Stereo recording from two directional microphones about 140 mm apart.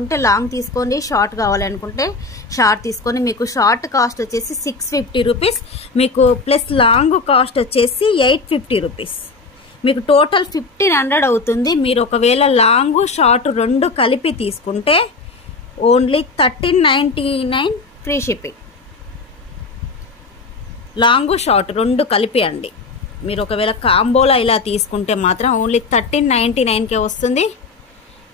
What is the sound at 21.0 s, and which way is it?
Speech, 40° left (ahead or behind).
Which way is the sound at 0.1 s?
20° left (ahead or behind).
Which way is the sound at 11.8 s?
45° left (ahead or behind).